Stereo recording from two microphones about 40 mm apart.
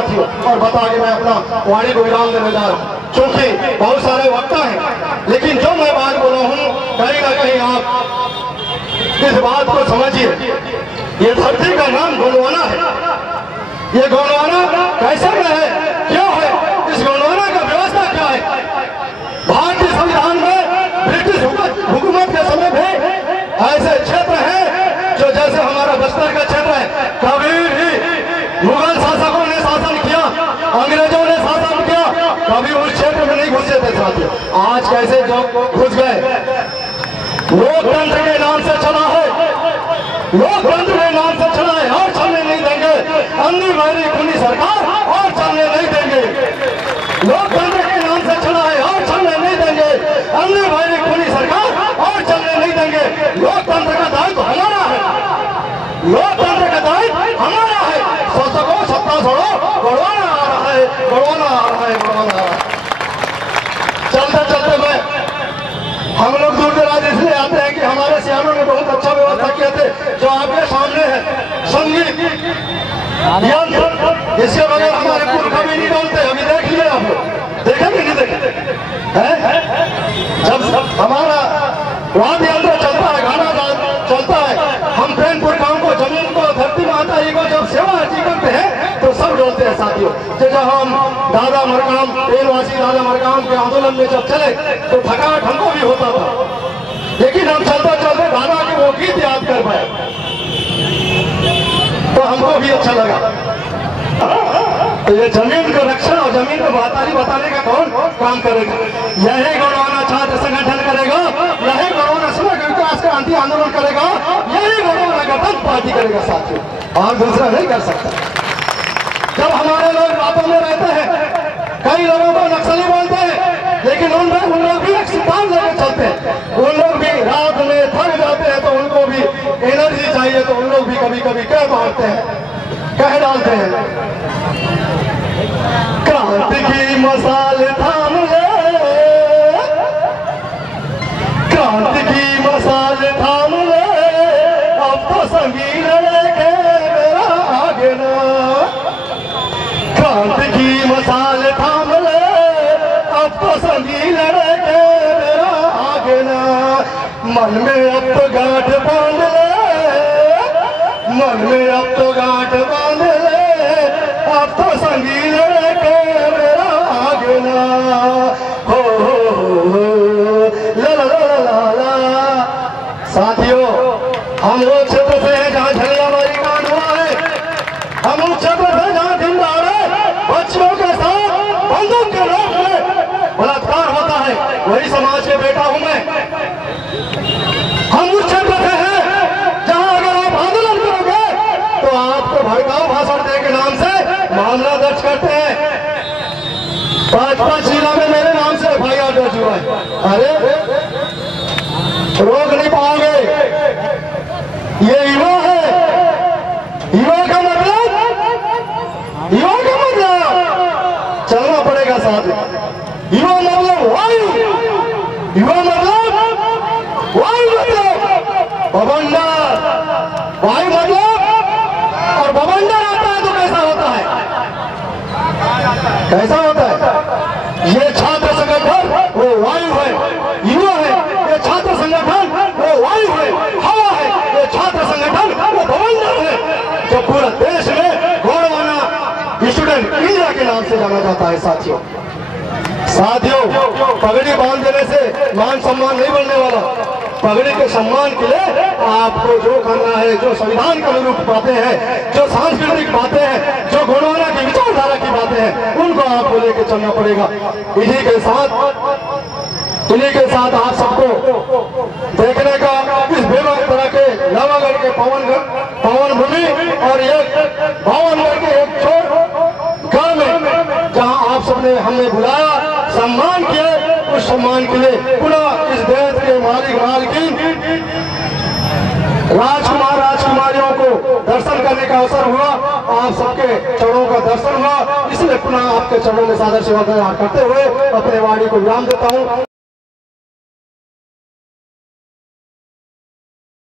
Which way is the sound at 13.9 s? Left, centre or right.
Centre.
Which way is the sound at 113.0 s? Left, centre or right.
Centre.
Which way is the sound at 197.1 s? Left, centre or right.
Centre.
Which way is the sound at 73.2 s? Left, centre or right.
Centre.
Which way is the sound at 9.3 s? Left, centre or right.
Centre.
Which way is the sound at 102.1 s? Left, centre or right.
Centre.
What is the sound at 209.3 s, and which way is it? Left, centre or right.
Vehicle, centre.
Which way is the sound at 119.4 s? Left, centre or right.
Centre.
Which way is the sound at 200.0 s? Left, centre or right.
Centre.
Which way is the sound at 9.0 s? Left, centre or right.
Right.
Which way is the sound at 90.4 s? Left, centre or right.
Centre.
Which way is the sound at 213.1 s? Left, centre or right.
Centre.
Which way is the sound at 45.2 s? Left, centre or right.
Centre.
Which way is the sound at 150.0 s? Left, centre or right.
Centre.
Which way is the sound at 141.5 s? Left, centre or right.
Centre.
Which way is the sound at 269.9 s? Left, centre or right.
Centre.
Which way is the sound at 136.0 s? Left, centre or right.
Centre.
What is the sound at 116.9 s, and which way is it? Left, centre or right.
A man's voice, centre.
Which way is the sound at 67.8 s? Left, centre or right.
Centre.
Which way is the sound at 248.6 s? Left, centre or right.
Centre.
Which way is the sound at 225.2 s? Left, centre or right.
Centre.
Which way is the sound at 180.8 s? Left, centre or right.
Centre.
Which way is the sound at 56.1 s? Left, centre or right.
Centre.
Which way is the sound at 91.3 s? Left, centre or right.
Centre.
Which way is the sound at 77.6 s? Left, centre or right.
Centre.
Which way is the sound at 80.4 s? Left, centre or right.
Centre.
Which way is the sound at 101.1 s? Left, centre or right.
Centre.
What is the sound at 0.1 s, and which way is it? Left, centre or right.
A man's voice, centre.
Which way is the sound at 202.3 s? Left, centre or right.
Centre.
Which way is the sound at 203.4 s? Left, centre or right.
Centre.